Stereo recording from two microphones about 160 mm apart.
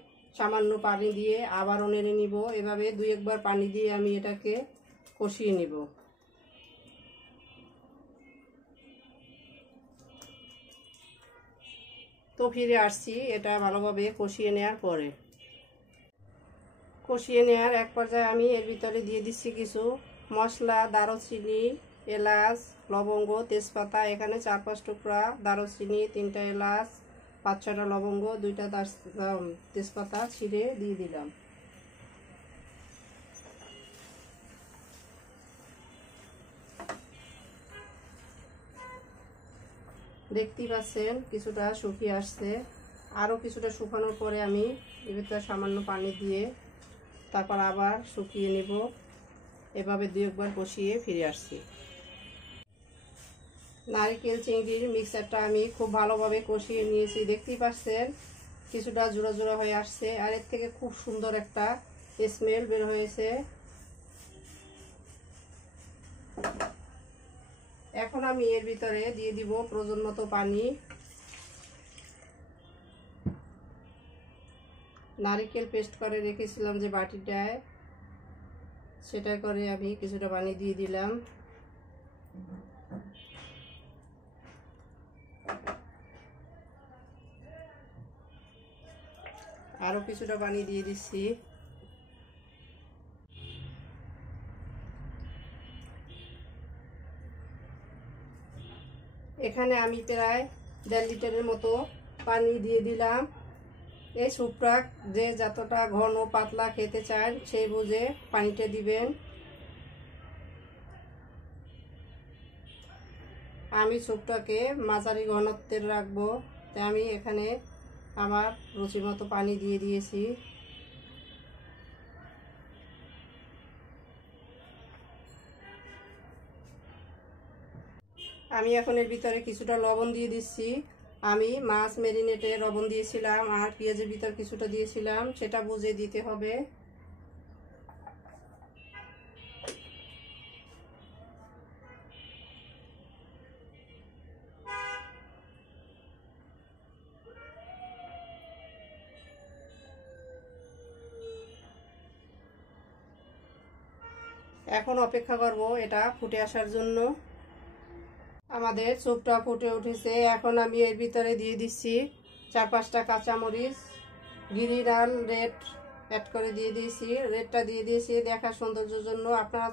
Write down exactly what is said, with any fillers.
সামান্য পানি দিয়ে আবারও নেড়ে নিব। এভাবে দুই একবার পানি দিয়ে আমি এটাকে কষিয়ে নিব। তো ফিরে আসছি এটা ভালোভাবে কষিয়ে নেওয়ার পরে। কষিয়ে নেওয়ার এক পর্যায়ে আমি এর ভিতরে দিয়ে দিচ্ছি কিছু মশলা, দারুচিনি, এলাচ, লবঙ্গ, তেজপাতা। এখানে চার পাঁচ টুকরা দারুচিনি, তিনটা এলাচ, পাঁচ ছটা লবঙ্গ, দুইটা তেজপাতা ছিঁড়ে দিয়ে দিলাম। দেখতেই পাচ্ছেন কিছুটা শুকিয়ে আসছে। আরও কিছুটা শুকানোর পরে আমি এর ভিতরে সামান্য পানি দিয়ে তারপর আবার শুকিয়ে নেব। এভাবে দুই একবার কষিয়ে ফিরে আসছি। নারকেল চিংড়ির মিক্সারটা আমি খুব ভালোভাবে কষিয়ে নিয়েছি। দেখতেই পাচ্ছেন কিছুটা জোড়া জোড়া হয়ে আসছে, আর এর থেকে খুব সুন্দর একটা স্মেল বের হয়েছে। এখন আমি এর ভিতরে দিয়ে দিব প্রয়োজন মতো পানি। নারকেল পেস্ট করে রেখেছিলাম যে বাটিটায়, সেটা করে আমি কিছুটা পানি দিয়ে দিলাম। আরো কিছুটা পানি দিয়ে দিচ্ছি। এখানে আমি প্রায় দেড় লিটারের মতো পানি দিয়ে দিলাম। এই স্যুপটা যে যতটা ঘন পাতলা খেতে চান সেই বুঝে পানিটা দিবেন। আমি স্যুপটাকে মাঝারি ঘনত্বের রাখবো, তাই আমি এখানে আমার রুচি মতো পানি দিয়ে দিয়েছি। আমি এখন এর ভিতরে কিছুটা লবণ দিয়ে দিচ্ছি। আমি মাছ ম্যারিনেটে লবণ দিয়েছিলাম আর পেঁয়াজের ভিতর কিছুটা দিয়েছিলাম, সেটা বুঝে দিতে হবে। এখন অপেক্ষা করব এটা ফুটে আসার জন্য। আমাদের স্যুপটা ফুটে উঠেছে। এখন আমি এর ভিতরে দিয়ে দিচ্ছি চার পাঁচটা কাঁচামরিচ, গ্রিন আর রেড অ্যাড করে দিয়ে দিয়েছি। রেডটা দিয়ে দিয়েছি দেখার সৌন্দর্যের জন্য। আপনারা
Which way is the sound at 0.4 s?
30° left (ahead or behind).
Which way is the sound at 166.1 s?
30° left (ahead or behind).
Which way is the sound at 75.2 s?
35° left (ahead or behind).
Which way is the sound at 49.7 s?
35° left (ahead or behind).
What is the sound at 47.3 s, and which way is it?
A woman's voice, 40° left (ahead or behind).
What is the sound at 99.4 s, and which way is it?
A woman's voice, 35° left (ahead or behind).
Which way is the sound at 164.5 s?
25° left (ahead or behind).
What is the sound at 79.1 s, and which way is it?
A woman's voice, 30° left (ahead or behind).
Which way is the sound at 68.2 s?
40° left (ahead or behind).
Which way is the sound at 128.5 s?
40° left (ahead or behind).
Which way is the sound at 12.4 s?
50° left (ahead or behind).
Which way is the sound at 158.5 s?
35° left (ahead or behind).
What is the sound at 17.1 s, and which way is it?
A woman's voice, 40° left (ahead or behind).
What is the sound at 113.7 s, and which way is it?
A woman's voice, 35° left (ahead or behind).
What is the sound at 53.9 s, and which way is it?
A woman's voice, 35° left (ahead or behind).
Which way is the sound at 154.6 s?
45° left (ahead or behind).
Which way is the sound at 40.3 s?
30° left (ahead or behind).